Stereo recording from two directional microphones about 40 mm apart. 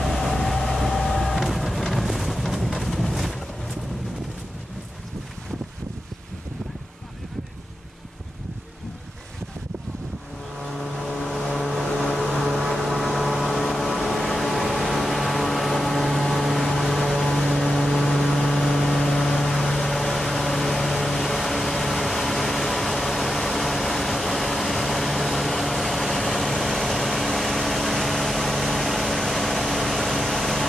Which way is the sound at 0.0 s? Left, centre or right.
Centre.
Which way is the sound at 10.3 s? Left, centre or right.
Centre.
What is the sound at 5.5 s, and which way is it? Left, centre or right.
Boat, centre.